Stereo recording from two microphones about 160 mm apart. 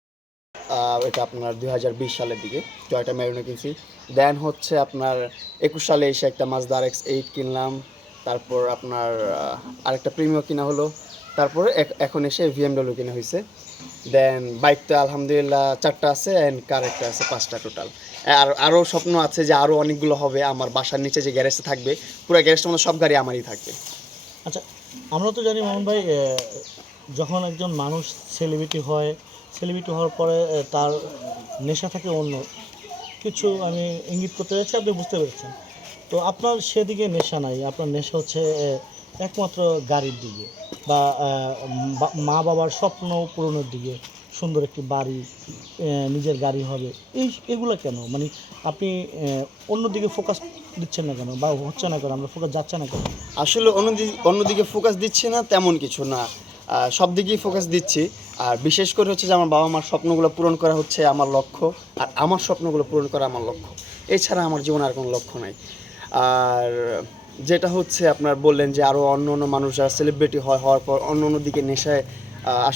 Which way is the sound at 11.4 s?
10° right (ahead or behind).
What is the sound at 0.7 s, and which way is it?
Speech, 40° right (ahead or behind).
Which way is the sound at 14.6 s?
40° right (ahead or behind).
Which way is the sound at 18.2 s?
Centre (ahead or behind).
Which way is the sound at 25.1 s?
35° right (ahead or behind).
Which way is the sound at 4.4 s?
40° right (ahead or behind).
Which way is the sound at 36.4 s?
45° right (ahead or behind).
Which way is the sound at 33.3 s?
45° right (ahead or behind).